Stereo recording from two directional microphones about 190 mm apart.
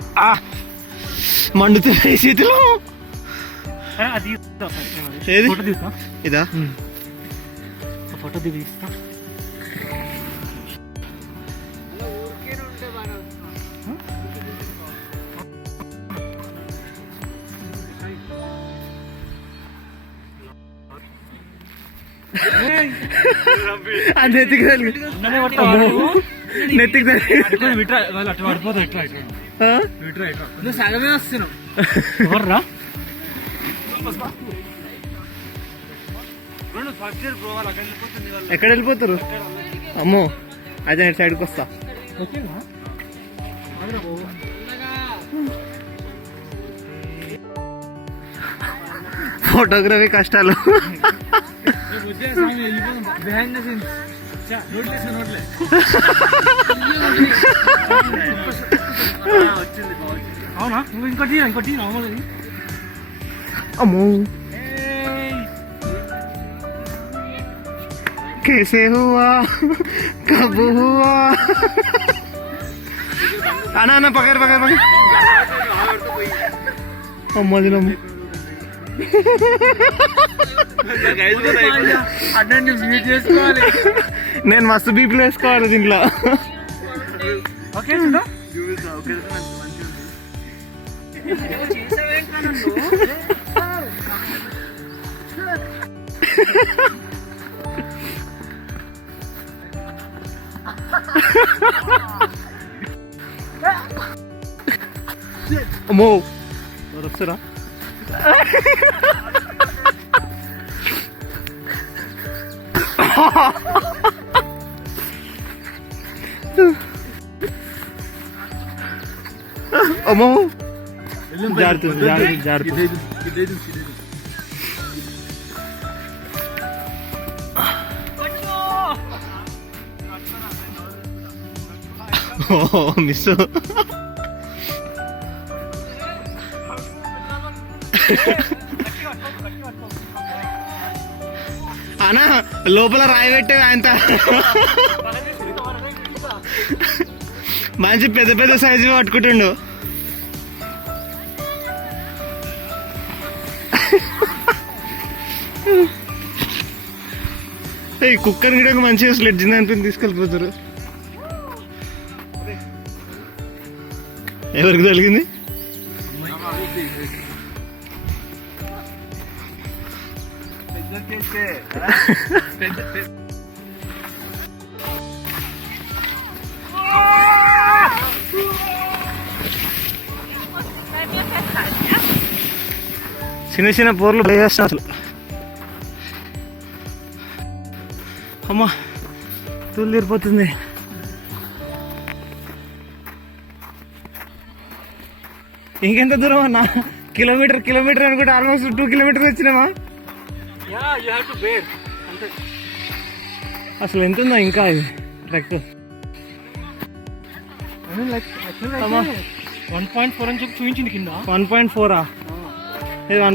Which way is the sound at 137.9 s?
35° right (ahead or behind).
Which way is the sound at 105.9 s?
35° left (ahead or behind).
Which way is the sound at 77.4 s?
45° left (ahead or behind).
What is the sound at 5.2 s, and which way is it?
Speech, 45° right (ahead or behind).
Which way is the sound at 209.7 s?
50° right (ahead or behind).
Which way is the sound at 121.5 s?
40° left (ahead or behind).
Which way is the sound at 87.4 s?
20° left (ahead or behind).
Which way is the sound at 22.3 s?
50° left (ahead or behind).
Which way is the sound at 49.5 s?
35° left (ahead or behind).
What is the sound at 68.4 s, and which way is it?
Speech, 50° left (ahead or behind).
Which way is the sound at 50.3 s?
30° left (ahead or behind).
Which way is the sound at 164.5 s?
35° right (ahead or behind).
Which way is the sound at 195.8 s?
45° right (ahead or behind).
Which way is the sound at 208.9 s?
35° right (ahead or behind).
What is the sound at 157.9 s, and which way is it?
A man's voice, 35° right (ahead or behind).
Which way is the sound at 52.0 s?
70° left (ahead or behind).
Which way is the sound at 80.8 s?
70° left (ahead or behind).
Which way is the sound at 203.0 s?
50° right (ahead or behind).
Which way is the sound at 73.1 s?
35° left (ahead or behind).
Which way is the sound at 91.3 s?
45° left (ahead or behind).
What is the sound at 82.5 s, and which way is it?
Speech, 85° left.